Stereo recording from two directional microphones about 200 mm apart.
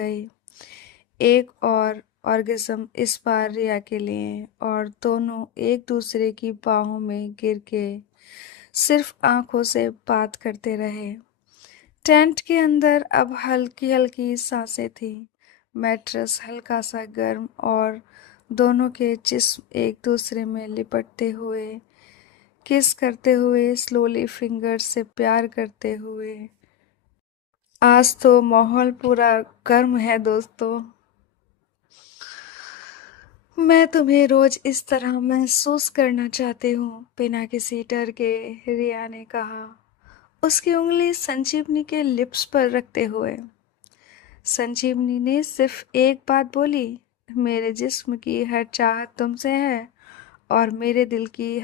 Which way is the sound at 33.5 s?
50° left (ahead or behind).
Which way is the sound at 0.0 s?
50° left (ahead or behind).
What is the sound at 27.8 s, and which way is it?
Speech, 50° left (ahead or behind).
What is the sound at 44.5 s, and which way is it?
Speech, 50° left (ahead or behind).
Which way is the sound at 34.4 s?
50° left (ahead or behind).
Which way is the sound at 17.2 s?
50° left (ahead or behind).